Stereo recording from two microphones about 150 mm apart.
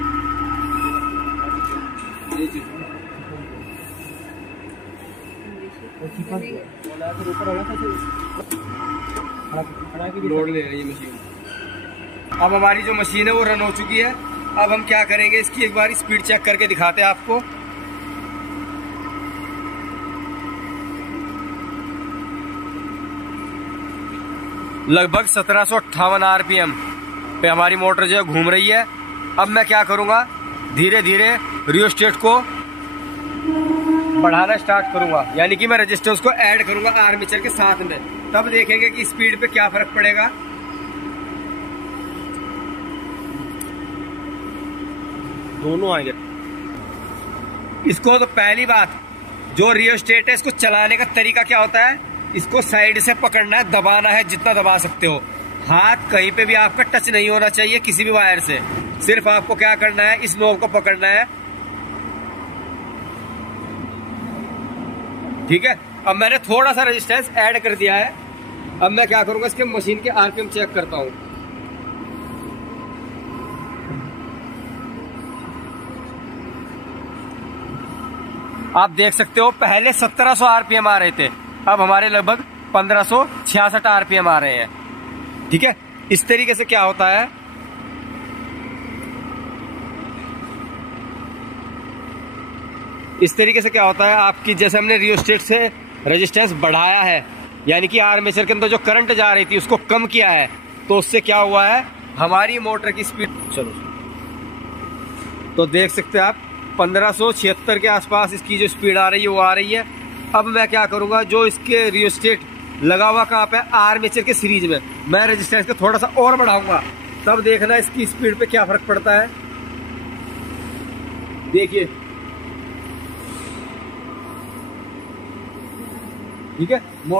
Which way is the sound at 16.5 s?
40° right (ahead or behind).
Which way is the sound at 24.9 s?
40° right (ahead or behind).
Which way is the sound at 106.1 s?
20° left (ahead or behind).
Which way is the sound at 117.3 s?
50° left (ahead or behind).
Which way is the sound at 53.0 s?
85° right.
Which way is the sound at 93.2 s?
55° right (ahead or behind).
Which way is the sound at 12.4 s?
90° right.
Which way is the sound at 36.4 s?
90° right.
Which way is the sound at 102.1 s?
15° right (ahead or behind).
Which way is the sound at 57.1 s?
90° right.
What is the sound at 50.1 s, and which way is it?
A man's voice, 90° right.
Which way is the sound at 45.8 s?
15° right (ahead or behind).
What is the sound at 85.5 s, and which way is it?
Speech, 60° right (ahead or behind).